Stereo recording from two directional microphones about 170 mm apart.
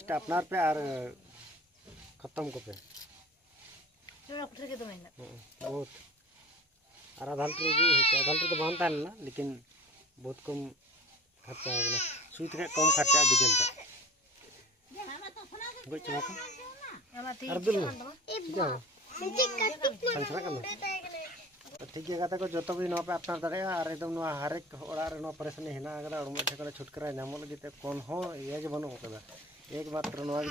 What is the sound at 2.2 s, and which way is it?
Speech, 5° right (ahead or behind).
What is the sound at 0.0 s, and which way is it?
Speech, 10° right (ahead or behind).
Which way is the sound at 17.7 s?
30° left (ahead or behind).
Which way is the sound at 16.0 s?
45° left (ahead or behind).